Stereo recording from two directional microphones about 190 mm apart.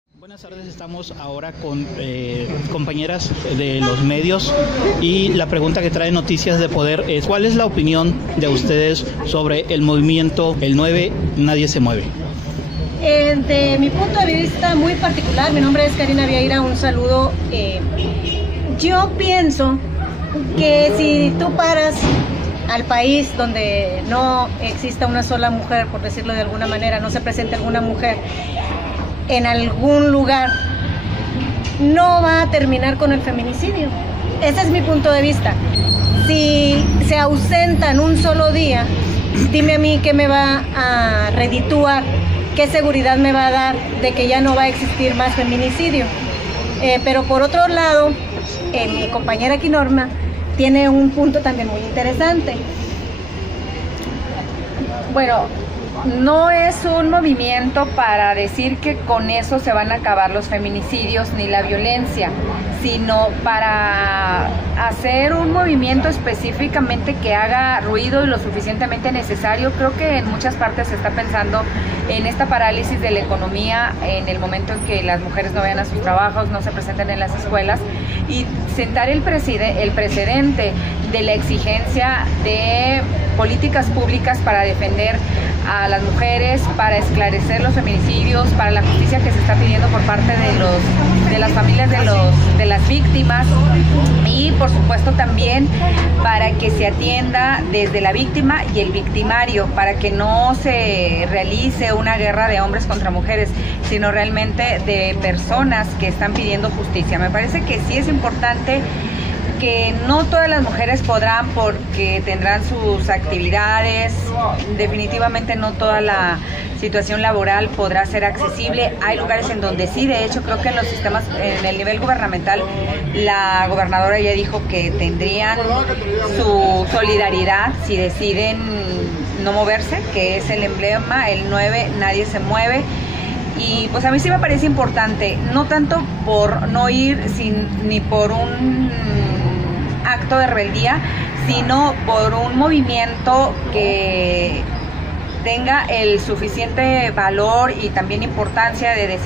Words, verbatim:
Buenas tardes, estamos ahora con eh, compañeras de los medios y la pregunta que trae Noticias de Poder es: ¿cuál es la opinión de ustedes sobre el movimiento El nueve Nadie se mueve? Eh, de mi punto de vista muy particular, mi nombre es Karina Vieira, un saludo. Eh, yo pienso que si tú paras al país donde no exista una sola mujer, por decirlo de alguna manera, no se presente alguna mujer en algún lugar, no va a terminar con el feminicidio. Ese es mi punto de vista. Si se ausentan un solo día, dime a mí qué me va a redituar, qué seguridad me va a dar de que ya no va a existir más feminicidio. Eh, pero por otro lado, eh, mi compañera aquí Norma tiene un punto también muy interesante. Bueno, no es un movimiento para decir que con eso se van a acabar los feminicidios ni la violencia, sino para hacer un movimiento específicamente que haga ruido y lo suficientemente necesario. Creo que en muchas partes se está pensando en esta parálisis de la economía en el momento en que las mujeres no vayan a sus trabajos, no se presenten en las escuelas, y sentar el, el precedente de la exigencia de políticas públicas para defender a las mujeres, para esclarecer los feminicidios, para la justicia que se está pidiendo por parte de los de las familias de los de las víctimas, y por supuesto también para que se atienda desde la víctima y el victimario, para que no se realice una guerra de hombres contra mujeres, sino realmente de personas que están pidiendo justicia. Me parece que sí es importante que no todas las mujeres podrán, porque tendrán sus actividades, definitivamente no toda la situación laboral podrá ser accesible. Hay lugares en donde sí, de hecho creo que en los sistemas, en el nivel gubernamental, la gobernadora ya dijo que tendrían su solidaridad si deciden no moverse, que es el emblema, el nueve Nadie se mueve. Y pues a mí sí me parece importante, no tanto por no ir sin, ni por un acto de rebeldía, sino por un movimiento que tenga el suficiente valor y también importancia de decir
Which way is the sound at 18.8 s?
10° right (ahead or behind).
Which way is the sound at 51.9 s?
10° right (ahead or behind).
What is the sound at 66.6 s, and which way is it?
A woman's voice, 10° right (ahead or behind).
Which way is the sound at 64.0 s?
10° right (ahead or behind).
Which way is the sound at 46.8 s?
Centre (ahead or behind).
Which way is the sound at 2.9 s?
35° left (ahead or behind).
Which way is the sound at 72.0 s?
10° right (ahead or behind).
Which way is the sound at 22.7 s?
5° right (ahead or behind).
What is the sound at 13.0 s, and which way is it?
A woman's voice, 5° left (ahead or behind).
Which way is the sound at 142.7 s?
10° right (ahead or behind).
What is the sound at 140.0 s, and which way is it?
Speech, 10° right (ahead or behind).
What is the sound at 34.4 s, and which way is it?
Speech, 5° right (ahead or behind).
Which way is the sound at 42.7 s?
Centre (ahead or behind).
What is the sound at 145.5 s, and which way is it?
Speech, 10° right (ahead or behind).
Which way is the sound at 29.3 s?
Centre (ahead or behind).